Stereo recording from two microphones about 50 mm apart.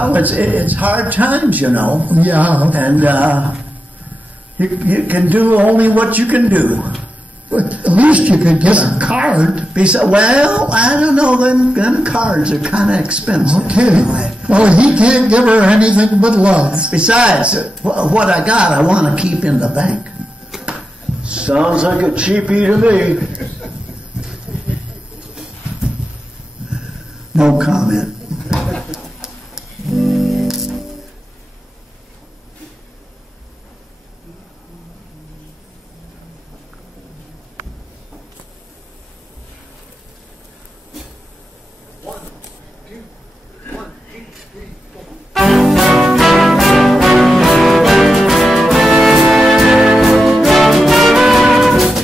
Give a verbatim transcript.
It's, it's hard times, you know. Yeah. And uh, you, you can do only what you can do. At least you could get a card. Besides, well, I don't know. Them, them cards are kind of expensive. Okay. Anyway. Well, he can't give her anything but love. Besides, what I got, I want to keep in the bank. Sounds like a cheapie to me. No comment.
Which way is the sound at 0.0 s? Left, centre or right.
Right.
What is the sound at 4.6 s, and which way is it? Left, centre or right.
A man's voice, right.